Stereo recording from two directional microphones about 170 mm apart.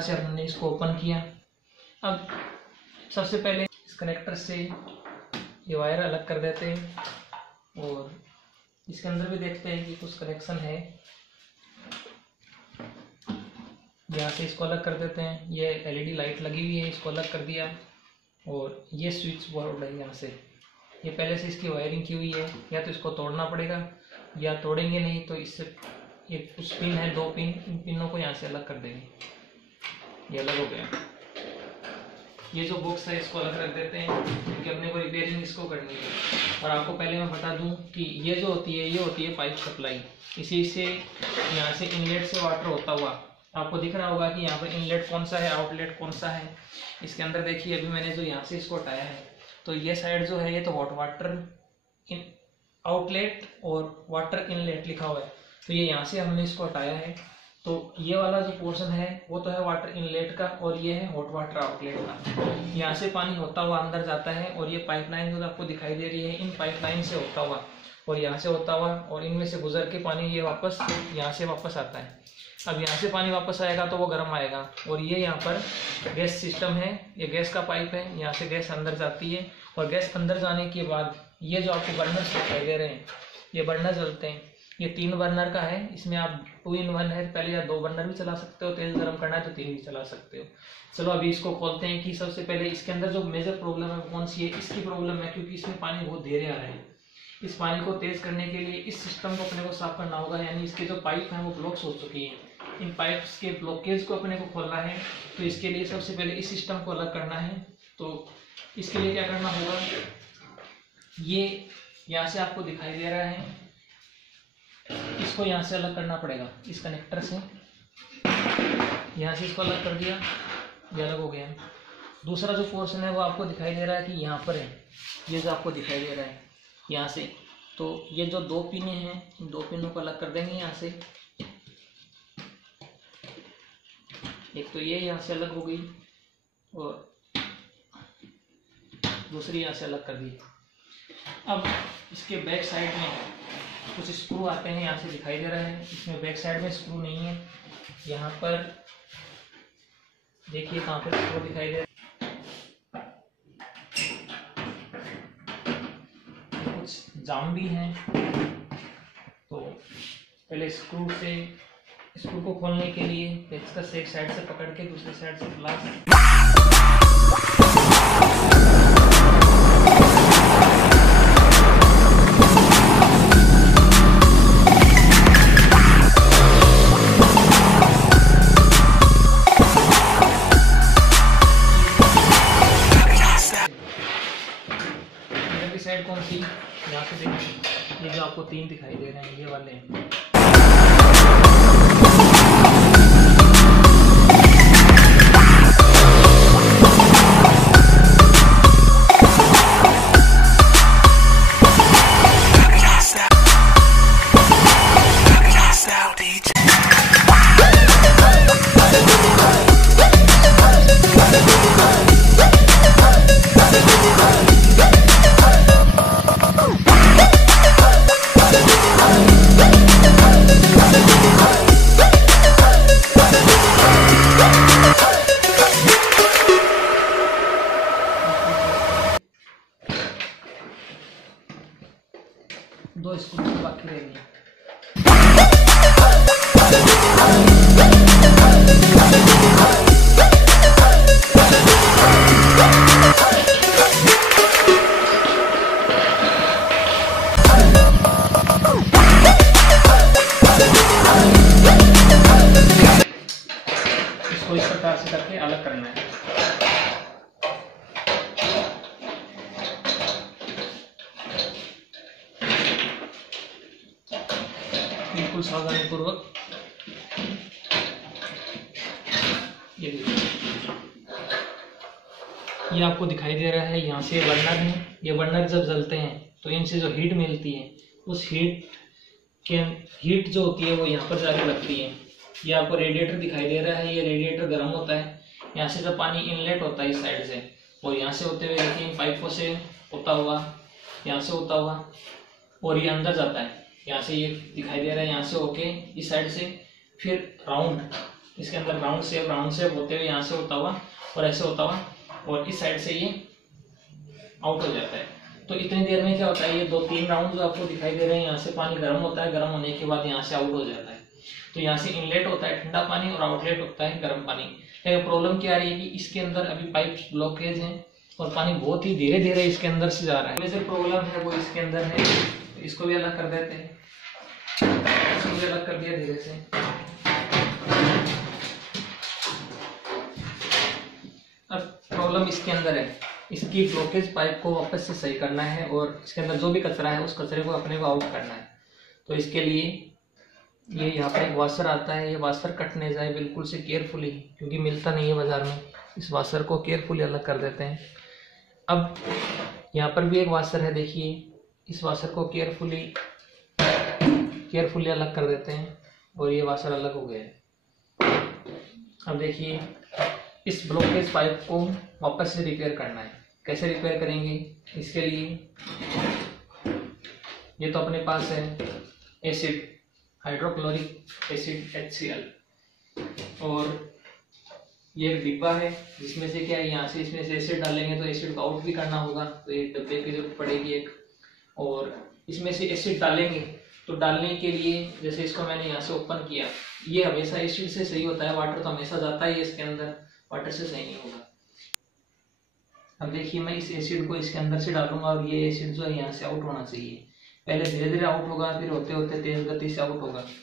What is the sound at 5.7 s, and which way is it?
Speech, 15° left (ahead or behind).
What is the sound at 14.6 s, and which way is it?
Speech, 20° left (ahead or behind).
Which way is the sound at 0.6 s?
5° left (ahead or behind).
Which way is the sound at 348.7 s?
Centre (ahead or behind).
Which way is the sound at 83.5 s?
25° left (ahead or behind).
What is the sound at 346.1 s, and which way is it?
A man's voice, 10° right (ahead or behind).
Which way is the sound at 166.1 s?
Centre (ahead or behind).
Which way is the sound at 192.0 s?
Centre (ahead or behind).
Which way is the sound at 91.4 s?
Centre (ahead or behind).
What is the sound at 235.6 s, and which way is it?
Music, centre (ahead or behind).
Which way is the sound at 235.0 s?
Centre (ahead or behind).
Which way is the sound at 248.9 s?
Centre (ahead or behind).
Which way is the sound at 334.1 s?
5° right (ahead or behind).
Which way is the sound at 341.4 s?
Centre (ahead or behind).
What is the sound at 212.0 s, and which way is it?
Music, centre (ahead or behind).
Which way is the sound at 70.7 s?
5° left (ahead or behind).